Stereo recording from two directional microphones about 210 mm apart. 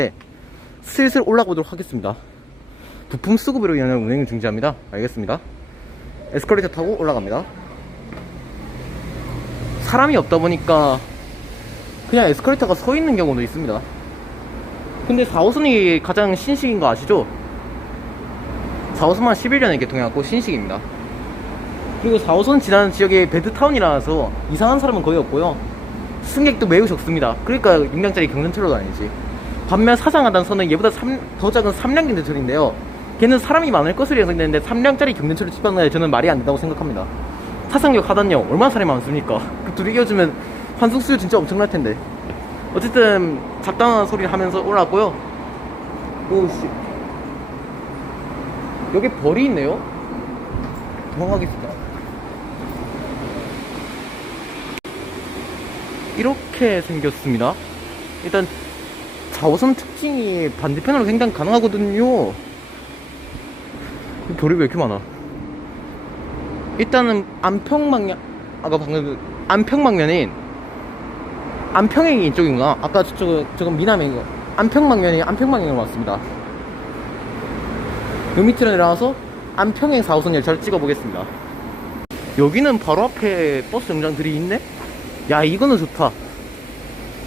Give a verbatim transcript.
슬슬 올라가 보도록 하겠습니다. 부품 수급으로 인한 운행 중지합니다. 알겠습니다. 에스컬레이터 타고 올라갑니다. 사람이 없다 보니까 그냥 에스컬레이터가 서 있는 경우도 있습니다. 근데 사 호선이 가장 신식인 거 아시죠? 사 호선만 십일 년에 개통해갖고 신식입니다. 그리고 사 호선 지나는 지역에 베드타운이라서 이상한 사람은 거의 없고요, 승객도 매우 적습니다. 그러니까 육 량짜리 경전철로 다니지. 반면 사상하단 선은 얘보다 삼, 더 작은 삼 량 경전철인데요, 걔는 사람이 많을 것으로 예상되는데 삼 량짜리 경전철을 집어넣어야 저는 말이 안 된다고 생각합니다. 사상역 하단역 얼마나 사람이 많습니까? 그 둘이 이어주면 환승수요 진짜 엄청날 텐데. 어쨌든 작당한 소리를 하면서 올라왔고요. 오씨, 여기 벌이 있네요. 도망가겠습니다. 이렇게 생겼습니다. 일단 사 호선 특징이 반대편으로 횡단 가능하거든요. 돌이 왜 이렇게 많아? 일단은 안평방면, 아까 방금 안평방면인 안평행이 이쪽이구나. 아까 저쪽, 저건 미남행이고, 안평방면이 안평방향으로 왔습니다. 요 밑으로 내려와서 안평행 사 호선 열차를 찍어보겠습니다. 여기는 바로 앞에 버스 정장들이 있네? 야, 이거는 좋다.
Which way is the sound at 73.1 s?
30° left (ahead or behind).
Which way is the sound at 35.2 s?
20° left (ahead or behind).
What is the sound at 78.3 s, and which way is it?
Speech, 25° left (ahead or behind).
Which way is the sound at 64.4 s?
10° left (ahead or behind).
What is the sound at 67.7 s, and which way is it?
Speech, 25° left (ahead or behind).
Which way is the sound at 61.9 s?
15° left (ahead or behind).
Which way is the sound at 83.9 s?
10° left (ahead or behind).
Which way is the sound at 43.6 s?
Centre (ahead or behind).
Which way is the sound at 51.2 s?
15° left (ahead or behind).